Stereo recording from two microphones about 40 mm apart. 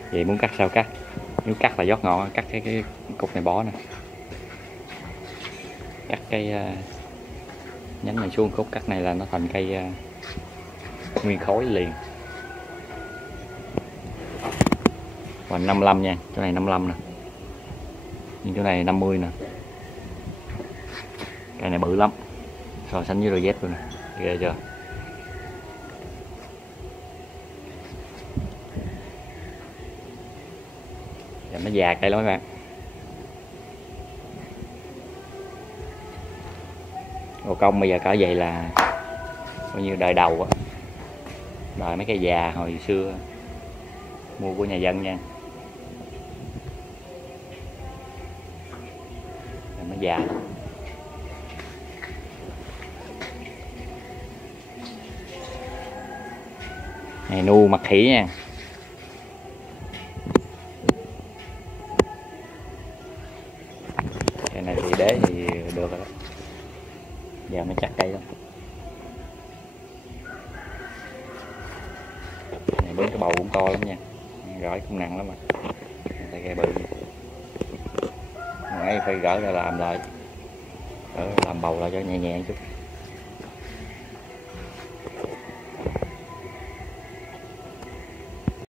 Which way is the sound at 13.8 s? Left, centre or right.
Left.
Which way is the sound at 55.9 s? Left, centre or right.
Left.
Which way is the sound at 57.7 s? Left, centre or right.
Left.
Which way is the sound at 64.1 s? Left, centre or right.
Left.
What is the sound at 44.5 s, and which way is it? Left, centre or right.
A man's voice, centre.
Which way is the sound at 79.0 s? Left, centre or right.
Centre.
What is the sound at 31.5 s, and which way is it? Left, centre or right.
Speech, centre.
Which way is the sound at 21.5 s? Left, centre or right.
Centre.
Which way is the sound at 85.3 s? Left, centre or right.
Left.